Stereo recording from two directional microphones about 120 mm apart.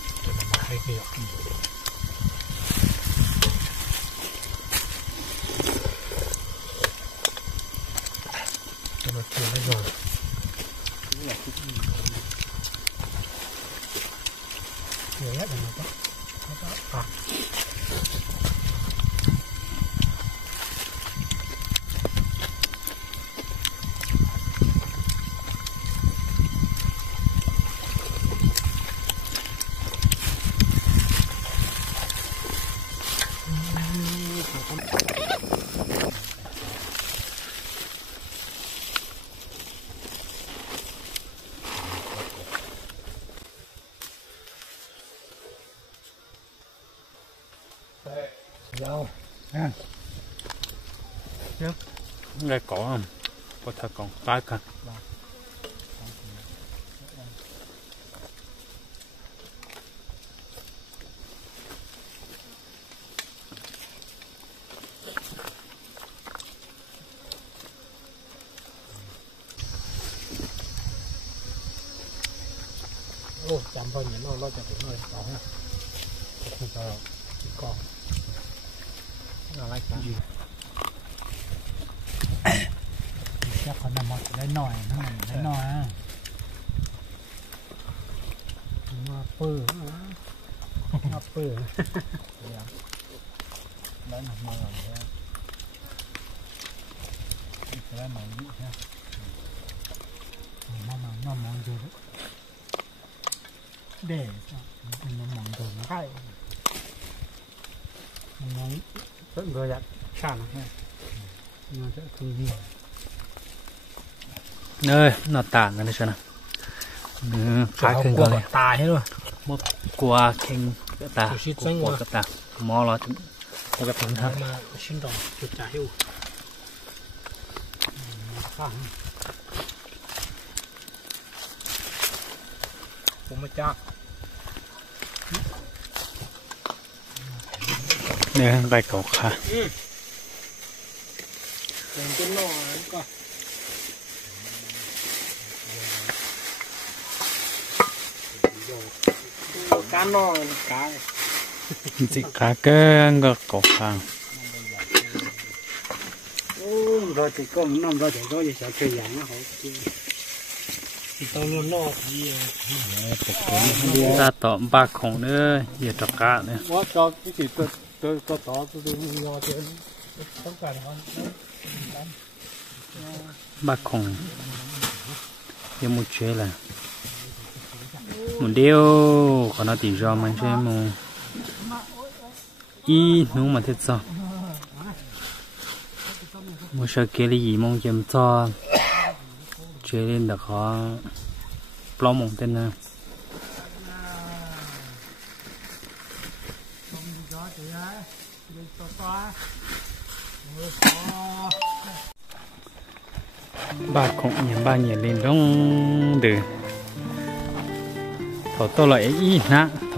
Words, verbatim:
할게요. 이렇게 해서 해야 되나 봐. 아. Nha. Yep. Đây có có thật còn tái cả. Ô, chạm vào những nó lo cho tụi người có ha. Rồi, có. Nó lại cái gì? Chắc còn nằm một lấy nồi, nó này lấy nồi á. Nó pư, nó pư. Lấy một mồi rồi. Lấy mồi nhị ha. Nó mà nó mòn rồi đấy. Để nó mòn rồi nó cái. Nó rất người dặn chán này, nó sẽ không nhiều. Nơi nó tàn cái này xem nào, khai kinh cái này, tàn hết rồi, một quả kinh cái tàn, quả cái tàn, mò lo chúng, cái phần thân. Xin đồng chuột trái hữu, cũng mới chắc. Nè, bài cọc hả? Ừ. Đừng có lo coi. Cá no cá. Gì cá cái ngọc cọc hả? Ôi, rồi thì con năm rồi thì có gì sợ chơi dạng nó hỏi chi. Tao luôn no gì. Ta tọm ba khổng nữa, giờ cho cá nữa. Quá cho cái gì tôi tôi có tỏ tôi đi lo chuyện tất cả nó ba khổng như một chuyện là một điều còn nó tìm ra mình chơi một y nếu mà thích sao một số kia là gì mong chém cho chơi lên được họ lo mong tên nào ba cũng nhận ba nhiệt lên đông từ thổ to lại ý nặng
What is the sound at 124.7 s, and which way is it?
Speech, centre (ahead or behind).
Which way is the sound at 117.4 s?
15° left (ahead or behind).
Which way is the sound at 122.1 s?
10° left (ahead or behind).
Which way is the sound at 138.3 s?
10° left (ahead or behind).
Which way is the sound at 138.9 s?
5° right (ahead or behind).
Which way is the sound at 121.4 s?
50° left (ahead or behind).